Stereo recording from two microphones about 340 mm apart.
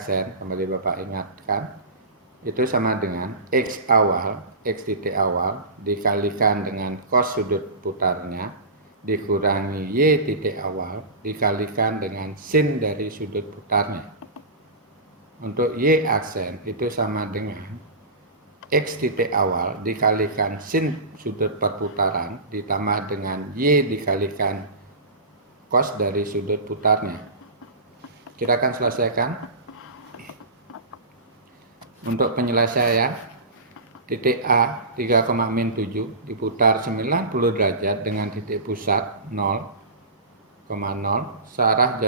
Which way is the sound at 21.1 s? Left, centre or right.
Right.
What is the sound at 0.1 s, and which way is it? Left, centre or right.
Speech, right.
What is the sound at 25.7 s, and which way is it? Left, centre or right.
Speech, right.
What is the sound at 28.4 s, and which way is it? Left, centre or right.
Speech, right.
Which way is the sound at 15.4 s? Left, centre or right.
Right.